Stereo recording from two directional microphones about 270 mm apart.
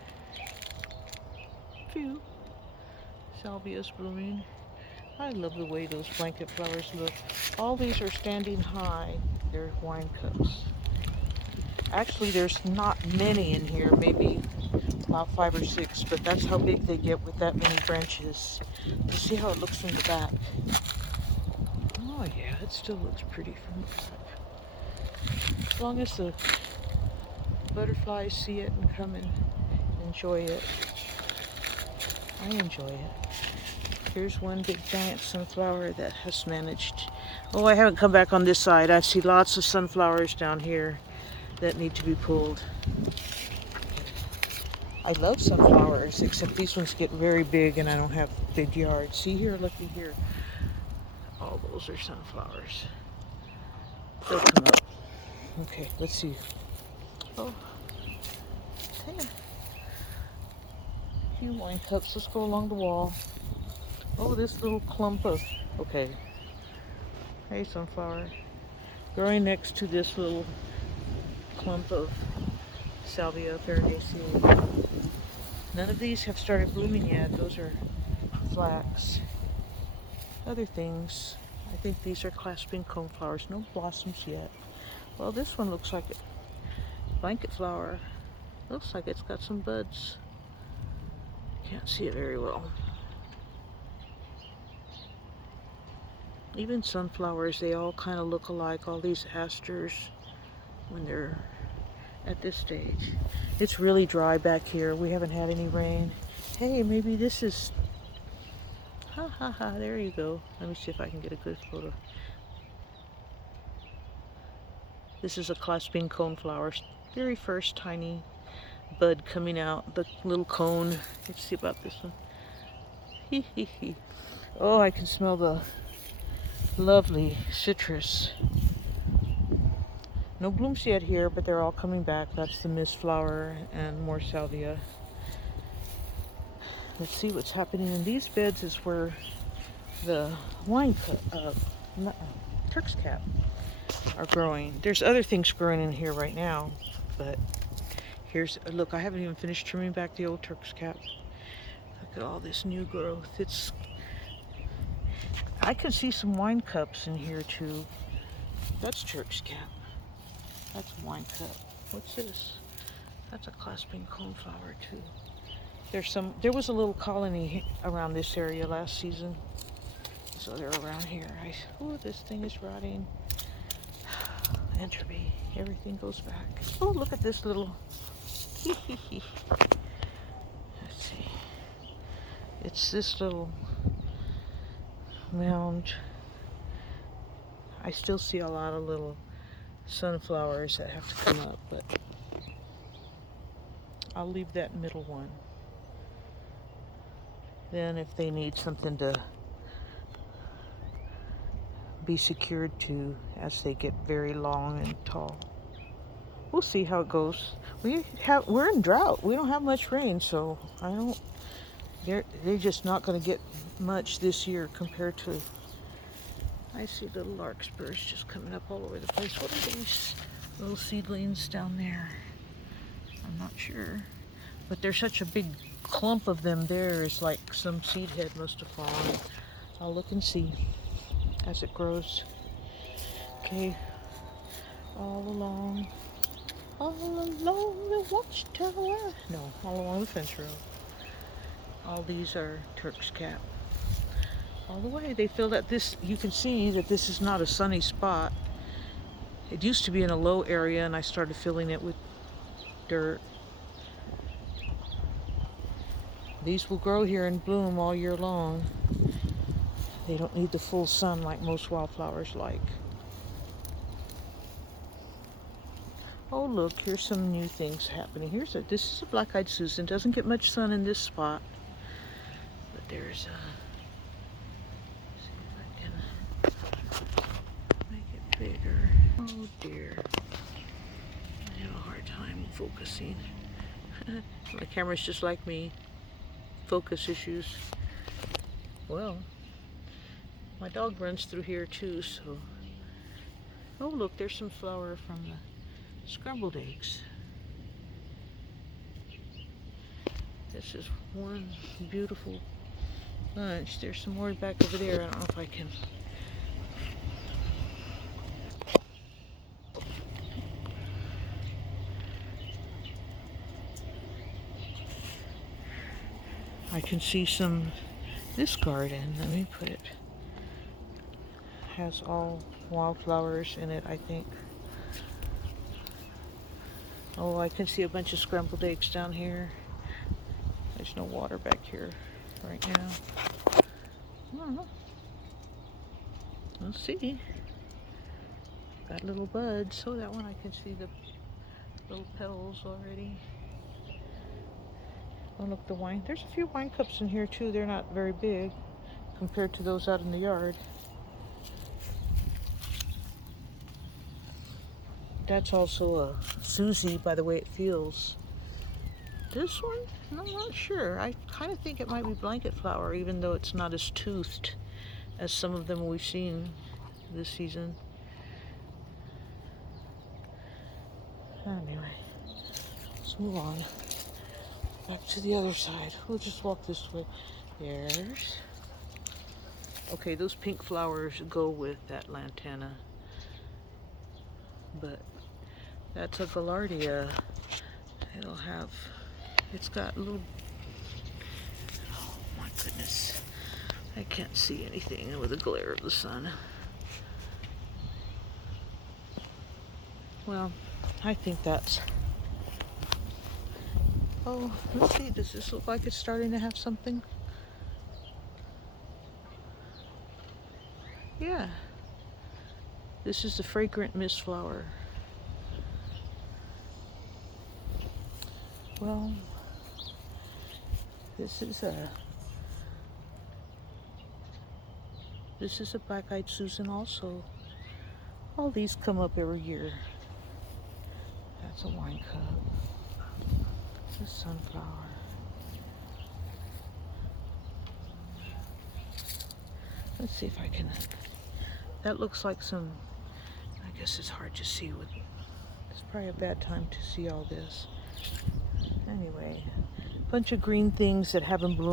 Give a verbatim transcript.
Phew. Salvia is blooming. I love the way those blanket flowers look. All these are standing high. They're wine cups. Actually, there's not many in here, maybe about five or six, but that's how big they get with that many branches. You see how it looks from the back? Oh yeah, it still looks pretty from the back. As long as the butterflies see it and come and enjoy it. I enjoy it. Here's one big giant sunflower that has managed. Oh, I haven't come back on this side. I see lots of sunflowers down here that need to be pulled. I love sunflowers, except these ones get very big and I don't have big yards. See here, looky here. All those are sunflowers. They'll come up. Okay, let's see. Oh, hey. A few wine cups. Let's go along the wall. Oh, this little clump of, okay. Hey, sunflower. Growing next to this little clump of Salvia farinaceae. None of these have started blooming yet. Those are flax. Other things. I think these are clasping coneflowers. No blossoms yet. Well, this one looks like a blanket flower. Looks like it's got some buds. Can't see it very well. Even sunflowers, they all kind of look alike. All these asters, when they're at this stage. It's really dry back here. We haven't had any rain. Hey, maybe this is... Ha ha ha, there you go. Let me see if I can get a good photo. This is a clasping coneflower. Very first tiny bud coming out. The little cone. Let's see about this one. Hee hee hee. Oh, I can smell the lovely citrus. No blooms yet here, but they're all coming back. That's the mist flower and more salvia. Let's see what's happening in these beds is where the wine cup, uh, uh, Turk's cap are growing. There's other things growing in here right now, but here's, look, I haven't even finished trimming back the old Turk's cap. Look at all this new growth. It's, I can see some wine cups in here too. That's Turk's cap. That's a wine cup. What's this? That's a clasping coneflower too. There's some, there was a little colony around this area last season. So they're around here. I, oh, this thing is rotting. Entropy. Everything goes back. Oh, look at this little. Let's see. It's this little mound. I still see a lot of little sunflowers that have to come up, but I'll leave that middle one. Then if they need something to be secured to as they get very long and tall, we'll see how it goes. We have, we're in drought. We don't have much rain, so I don't, they're, they're just not going to get much this year compared to, I see little larkspurs just coming up all over the place. What are these little seedlings down there? I'm not sure. But there's such a big clump of them there. It's like some seed head must have fallen. I'll look and see as it grows. Okay, All along, all along the watchtower. No, all along the fence row. All these are Turk's Cap. All the way, they feel that this, you can see that this is not a sunny spot. It used to be in a low area and I started filling it with dirt. These will grow here and bloom all year long. They don't need the full sun like most wildflowers like. Oh look, here's some new things happening. Here's a, this is a black-eyed Susan. Doesn't get much sun in this spot. But there's a, see if I can make it bigger. Oh dear. I have a hard time focusing. My camera's just like me. Focus issues. Well, my dog runs through here too, so. Oh look, there's some flower from the scrambled eggs. This is one beautiful bunch. There's some more back over there. I don't know if I can. I can see some, this garden, let me put it, has all wildflowers in it, I think. Oh, I can see a bunch of scrambled eggs down here. There's no water back here right now. I don't know. We'll see. Got little buds. Oh, that one I can see the little petals already. Oh, look, the wine. There's a few wine cups in here too. They're not very big compared to those out in the yard. That's also a Susie by the way it feels. This one, I'm not sure. I kind of think it might be blanket flower, even though it's not as toothed as some of them we've seen this season. Anyway, let's move on. Back to the other side. We'll just walk this way. There's. Okay, those pink flowers go with that lantana. But that's a Gaillardia. It'll have, it's got little, oh my goodness. I can't see anything with the glare of the sun. Well, I think that's, oh, let's see, does this look like it's starting to have something? Yeah. This is the fragrant mist flower. Well, this is a, this is a black-eyed Susan also. All these come up every year. That's a wine cup. This is sunflower. Let's see if I can, that looks like some, I guess it's hard to see with, it's probably a bad time to see all this. Anyway, a bunch of green things that haven't bloomed.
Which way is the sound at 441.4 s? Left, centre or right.
Centre.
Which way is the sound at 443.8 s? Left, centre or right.
Centre.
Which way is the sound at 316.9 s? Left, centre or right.
Right.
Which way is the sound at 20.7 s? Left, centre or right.
Right.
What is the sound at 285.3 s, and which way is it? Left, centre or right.
Speech, centre.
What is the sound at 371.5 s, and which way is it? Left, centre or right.
Speech, centre.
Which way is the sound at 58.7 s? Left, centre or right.
Right.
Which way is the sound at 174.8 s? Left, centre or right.
Centre.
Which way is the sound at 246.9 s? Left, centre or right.
Centre.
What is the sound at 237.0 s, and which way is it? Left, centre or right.
Speech, right.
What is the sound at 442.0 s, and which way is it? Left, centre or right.
Speech, centre.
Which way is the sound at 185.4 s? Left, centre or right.
Centre.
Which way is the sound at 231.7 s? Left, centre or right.
Centre.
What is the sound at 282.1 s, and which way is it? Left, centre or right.
Speech, centre.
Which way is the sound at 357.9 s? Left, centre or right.
Centre.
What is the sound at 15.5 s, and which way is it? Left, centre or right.
Speech, right.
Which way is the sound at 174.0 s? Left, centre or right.
Centre.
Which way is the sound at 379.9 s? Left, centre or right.
Centre.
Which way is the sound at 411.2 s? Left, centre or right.
Centre.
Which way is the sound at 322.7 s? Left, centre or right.
Centre.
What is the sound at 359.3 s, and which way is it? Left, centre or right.
Speech, centre.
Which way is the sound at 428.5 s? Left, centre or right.
Centre.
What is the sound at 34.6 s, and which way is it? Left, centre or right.
Speech, right.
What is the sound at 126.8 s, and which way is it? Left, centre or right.
Speech, centre.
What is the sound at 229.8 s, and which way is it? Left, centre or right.
Speech, centre.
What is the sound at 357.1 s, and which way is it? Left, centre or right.
Speech, centre.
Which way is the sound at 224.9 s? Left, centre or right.
Centre.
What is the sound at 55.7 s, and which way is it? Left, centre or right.
Speech, left.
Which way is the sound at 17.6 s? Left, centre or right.
Right.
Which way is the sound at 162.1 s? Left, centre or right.
Centre.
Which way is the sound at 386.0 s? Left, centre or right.
Centre.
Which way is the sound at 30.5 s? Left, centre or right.
Right.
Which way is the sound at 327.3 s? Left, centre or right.
Centre.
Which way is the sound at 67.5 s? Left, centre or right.
Centre.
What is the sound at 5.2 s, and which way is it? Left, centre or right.
Speech, centre.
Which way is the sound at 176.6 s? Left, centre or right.
Centre.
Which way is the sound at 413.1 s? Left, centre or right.
Centre.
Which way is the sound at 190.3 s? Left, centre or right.
Centre.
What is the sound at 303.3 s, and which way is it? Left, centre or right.
Speech, centre.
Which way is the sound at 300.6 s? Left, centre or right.
Centre.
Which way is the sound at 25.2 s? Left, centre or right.
Right.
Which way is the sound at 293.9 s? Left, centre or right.
Centre.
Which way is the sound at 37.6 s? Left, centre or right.
Centre.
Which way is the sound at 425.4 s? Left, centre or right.
Centre.